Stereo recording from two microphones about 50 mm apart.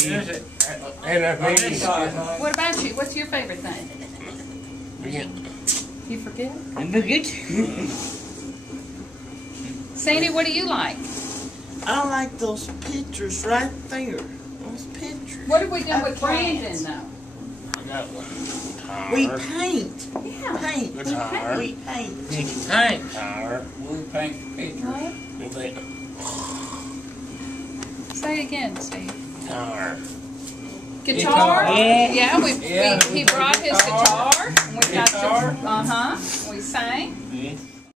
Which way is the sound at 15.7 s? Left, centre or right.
Left.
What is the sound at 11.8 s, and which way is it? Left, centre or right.
A woman's voice, centre.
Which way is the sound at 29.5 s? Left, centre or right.
Centre.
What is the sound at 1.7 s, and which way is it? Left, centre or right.
Speech, centre.